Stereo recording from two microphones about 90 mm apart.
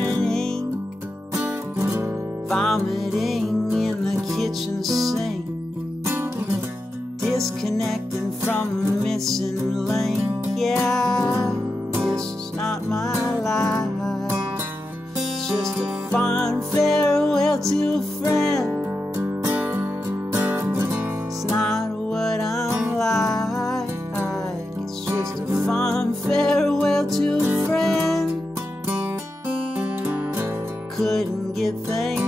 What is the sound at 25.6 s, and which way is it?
Music, 5° left (ahead or behind).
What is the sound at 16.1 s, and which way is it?
Music, 5° left (ahead or behind).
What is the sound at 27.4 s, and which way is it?
Music, 25° right (ahead or behind).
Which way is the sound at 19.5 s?
20° right (ahead or behind).